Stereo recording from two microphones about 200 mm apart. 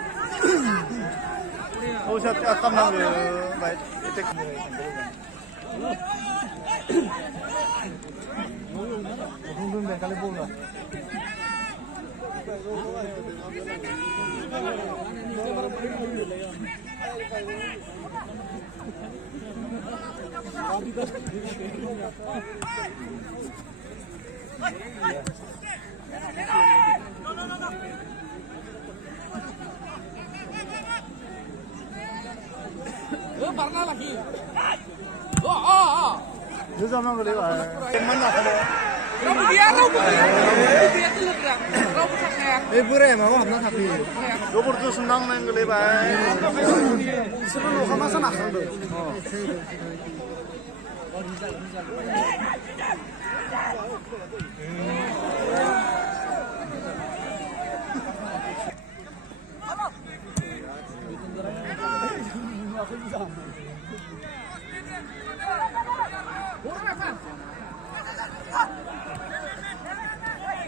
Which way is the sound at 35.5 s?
35° right (ahead or behind).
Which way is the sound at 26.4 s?
50° right (ahead or behind).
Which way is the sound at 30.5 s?
55° right (ahead or behind).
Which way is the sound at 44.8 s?
25° left (ahead or behind).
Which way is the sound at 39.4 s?
10° right (ahead or behind).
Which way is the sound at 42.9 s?
65° left (ahead or behind).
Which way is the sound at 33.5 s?
35° right (ahead or behind).